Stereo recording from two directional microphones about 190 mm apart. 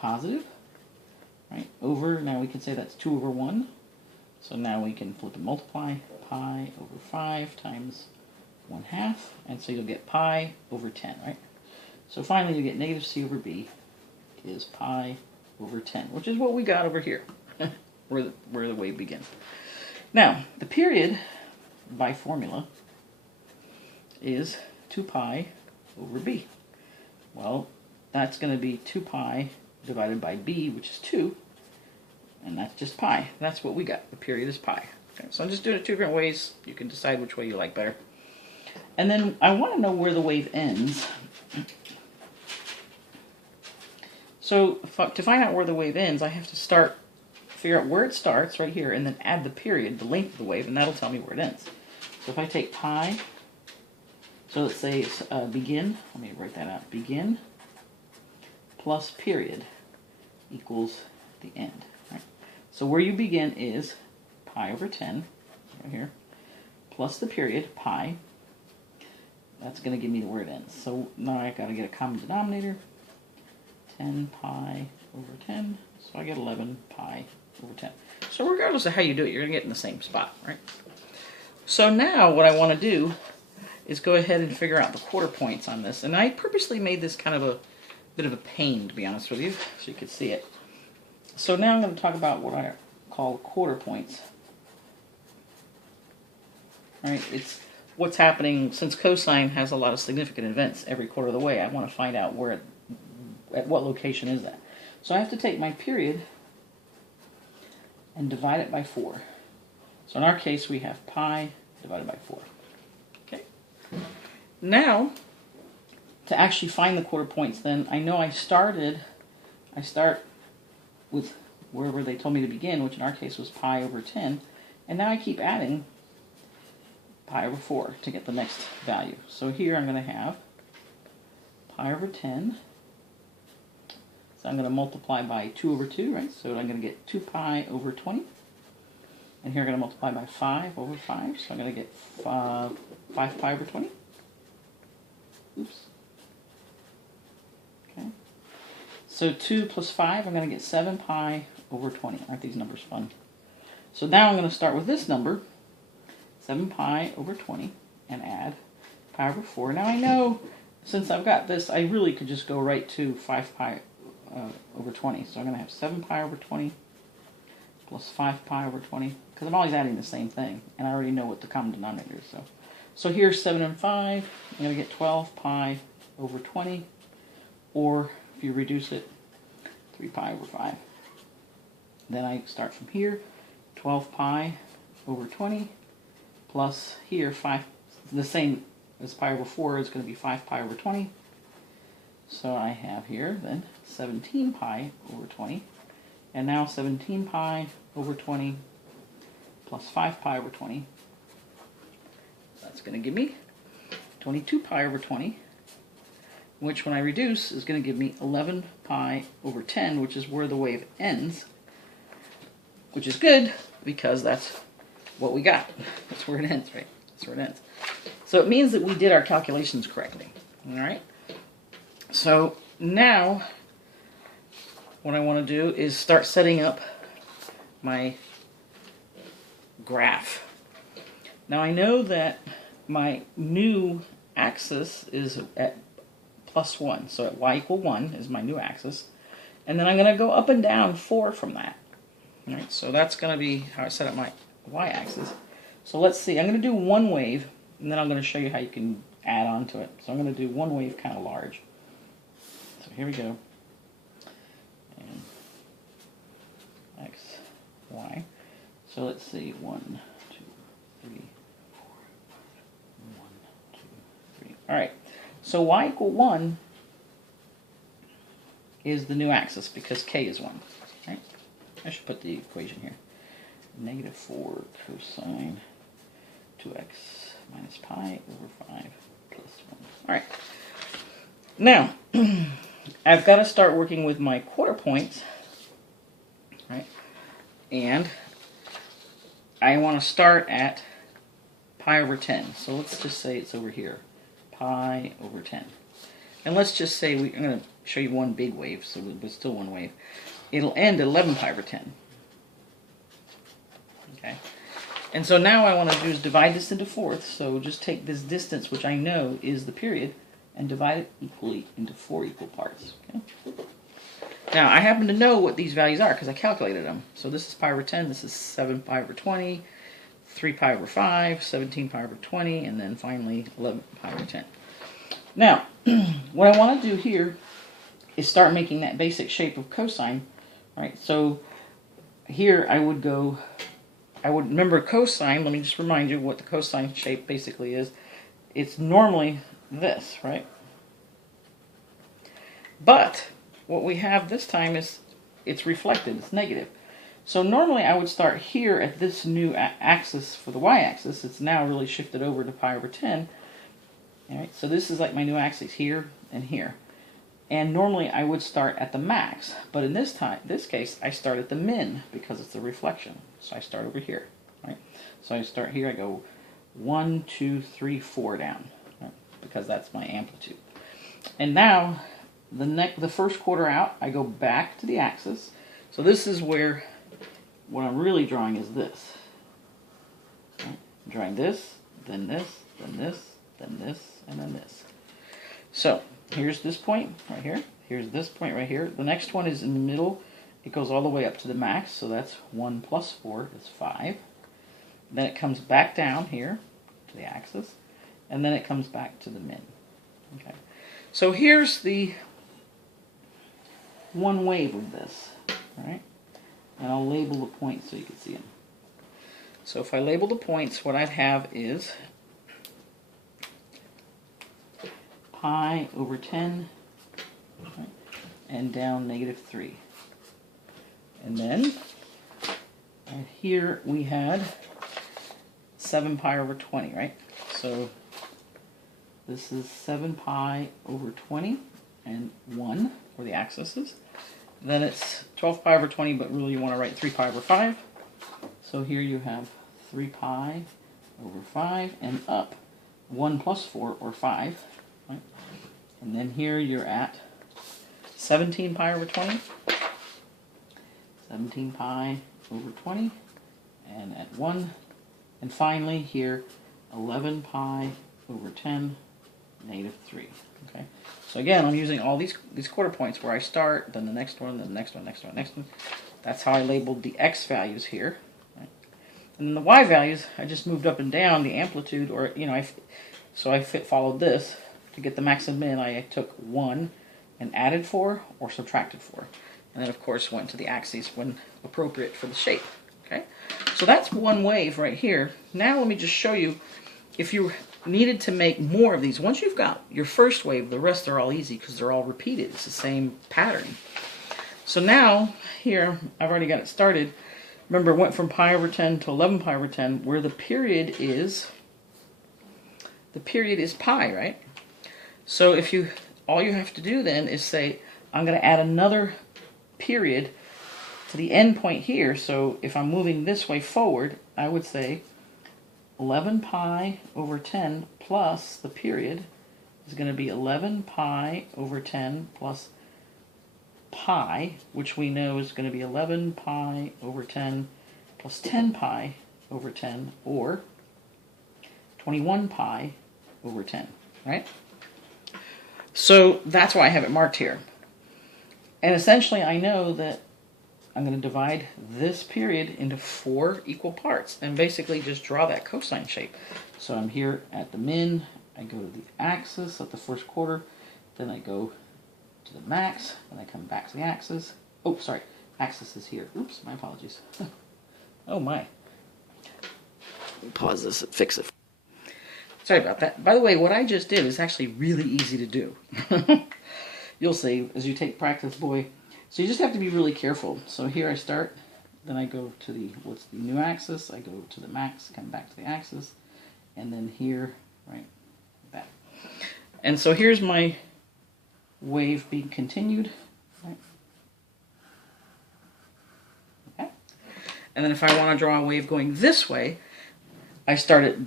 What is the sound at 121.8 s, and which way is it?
Speech, 35° left (ahead or behind).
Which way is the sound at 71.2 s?
40° left (ahead or behind).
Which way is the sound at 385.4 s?
55° left (ahead or behind).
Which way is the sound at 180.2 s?
35° left (ahead or behind).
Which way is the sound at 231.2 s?
50° left (ahead or behind).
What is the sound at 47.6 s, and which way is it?
Speech, 40° left (ahead or behind).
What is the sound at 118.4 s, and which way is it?
Speech, 30° left (ahead or behind).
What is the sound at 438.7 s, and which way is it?
Speech, 35° left (ahead or behind).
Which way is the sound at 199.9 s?
35° left (ahead or behind).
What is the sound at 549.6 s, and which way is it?
Speech, 25° left (ahead or behind).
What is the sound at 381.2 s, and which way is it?
Speech, 40° left (ahead or behind).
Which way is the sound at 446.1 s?
30° left (ahead or behind).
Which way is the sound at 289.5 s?
55° left (ahead or behind).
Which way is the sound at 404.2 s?
30° left (ahead or behind).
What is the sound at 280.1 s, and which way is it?
Speech, 45° left (ahead or behind).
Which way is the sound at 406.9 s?
30° left (ahead or behind).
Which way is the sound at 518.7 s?
40° left (ahead or behind).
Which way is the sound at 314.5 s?
55° left (ahead or behind).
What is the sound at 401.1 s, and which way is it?
Speech, 60° left (ahead or behind).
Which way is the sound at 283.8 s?
45° left (ahead or behind).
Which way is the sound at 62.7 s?
40° left (ahead or behind).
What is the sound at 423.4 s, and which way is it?
Speech, 35° left (ahead or behind).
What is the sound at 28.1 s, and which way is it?
Speech, 45° left (ahead or behind).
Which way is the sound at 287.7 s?
60° left (ahead or behind).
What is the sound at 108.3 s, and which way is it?
Speech, 35° left (ahead or behind).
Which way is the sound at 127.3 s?
30° left (ahead or behind).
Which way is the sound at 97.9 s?
45° left (ahead or behind).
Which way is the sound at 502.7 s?
50° left (ahead or behind).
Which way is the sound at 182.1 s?
35° left (ahead or behind).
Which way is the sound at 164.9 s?
35° left (ahead or behind).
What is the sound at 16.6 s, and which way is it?
Speech, 50° left (ahead or behind).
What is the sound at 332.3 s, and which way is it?
Speech, 30° left (ahead or behind).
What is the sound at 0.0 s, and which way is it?
Speech, 35° left (ahead or behind).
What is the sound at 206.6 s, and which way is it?
Speech, 50° left (ahead or behind).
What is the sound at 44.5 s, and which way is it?
Speech, 40° left (ahead or behind).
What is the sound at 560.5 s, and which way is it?
Speech, 50° left (ahead or behind).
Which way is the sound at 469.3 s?
45° left (ahead or behind).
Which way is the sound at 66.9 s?
35° left (ahead or behind).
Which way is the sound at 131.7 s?
35° left (ahead or behind).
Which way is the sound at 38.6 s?
35° left (ahead or behind).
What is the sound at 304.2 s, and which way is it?
Speech, 55° left (ahead or behind).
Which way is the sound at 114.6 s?
55° left (ahead or behind).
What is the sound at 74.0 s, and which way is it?
Speech, 40° left (ahead or behind).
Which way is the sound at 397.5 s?
40° left (ahead or behind).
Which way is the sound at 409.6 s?
55° left (ahead or behind).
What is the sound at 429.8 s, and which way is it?
Speech, 30° left (ahead or behind).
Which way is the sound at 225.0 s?
50° left (ahead or behind).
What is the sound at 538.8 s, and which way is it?
Speech, 45° left (ahead or behind).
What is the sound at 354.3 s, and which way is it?
Speech, 40° left (ahead or behind).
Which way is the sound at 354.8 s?
35° left (ahead or behind).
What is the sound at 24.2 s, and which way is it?
Speech, 45° left (ahead or behind).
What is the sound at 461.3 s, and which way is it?
Speech, 40° left (ahead or behind).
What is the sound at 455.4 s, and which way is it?
Speech, 30° left (ahead or behind).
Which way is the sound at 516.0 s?
40° left (ahead or behind).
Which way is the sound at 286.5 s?
45° left (ahead or behind).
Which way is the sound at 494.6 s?
55° left (ahead or behind).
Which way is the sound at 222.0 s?
55° left (ahead or behind).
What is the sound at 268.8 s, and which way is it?
Speech, 40° left (ahead or behind).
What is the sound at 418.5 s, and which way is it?
Speech, 35° left (ahead or behind).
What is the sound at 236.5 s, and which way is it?
Speech, 45° left (ahead or behind).